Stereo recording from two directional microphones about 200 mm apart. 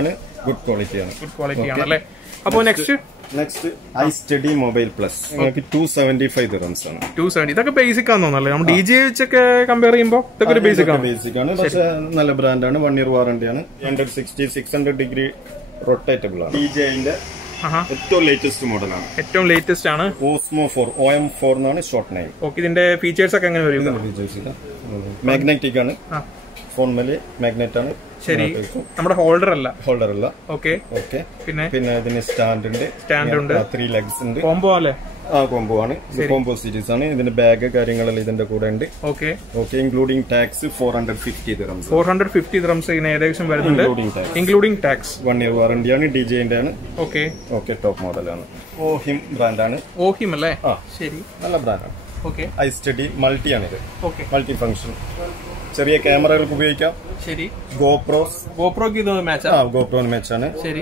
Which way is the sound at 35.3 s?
5° right (ahead or behind).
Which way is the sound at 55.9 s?
45° right (ahead or behind).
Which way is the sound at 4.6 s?
55° right (ahead or behind).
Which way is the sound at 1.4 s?
Centre (ahead or behind).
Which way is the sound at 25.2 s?
55° right (ahead or behind).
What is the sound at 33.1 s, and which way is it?
Speech, 5° left (ahead or behind).